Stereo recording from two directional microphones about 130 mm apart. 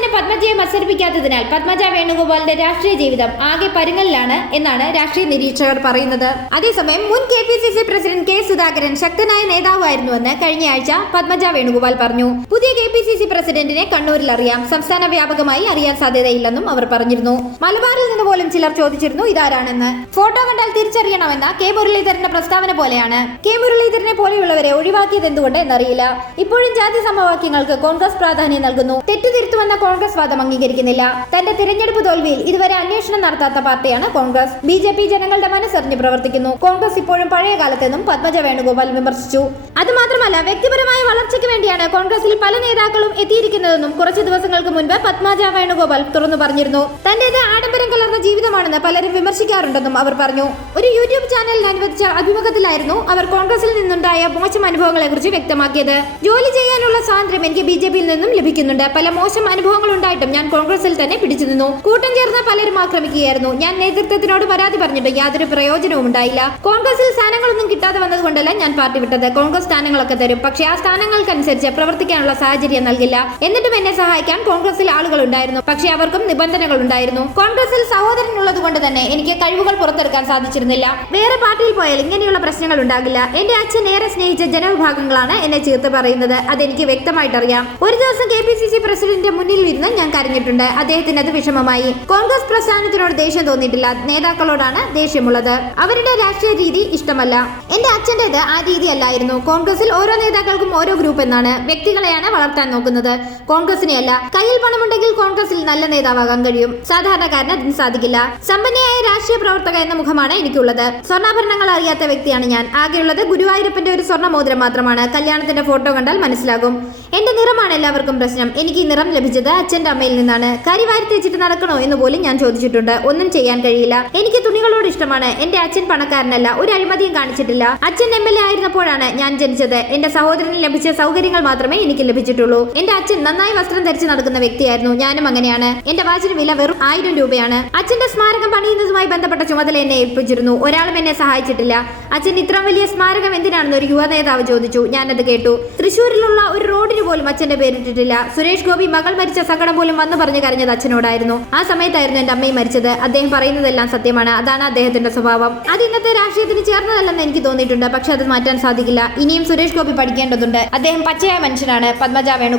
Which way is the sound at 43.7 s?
15° left (ahead or behind).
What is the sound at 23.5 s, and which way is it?
A woman's voice, 25° left (ahead or behind).